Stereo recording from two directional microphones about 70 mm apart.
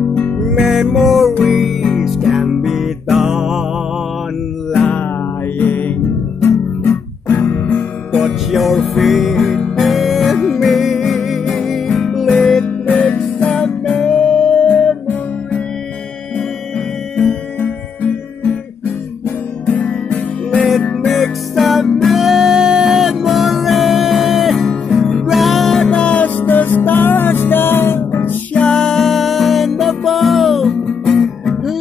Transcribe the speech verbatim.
Memories can be done lying. Put your feet in me. Let make some memory. Let make some memory. Bright as the stars that shine above.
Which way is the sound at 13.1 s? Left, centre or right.
Centre.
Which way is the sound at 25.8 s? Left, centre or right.
Centre.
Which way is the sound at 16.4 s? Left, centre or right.
Centre.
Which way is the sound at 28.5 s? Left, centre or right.
Centre.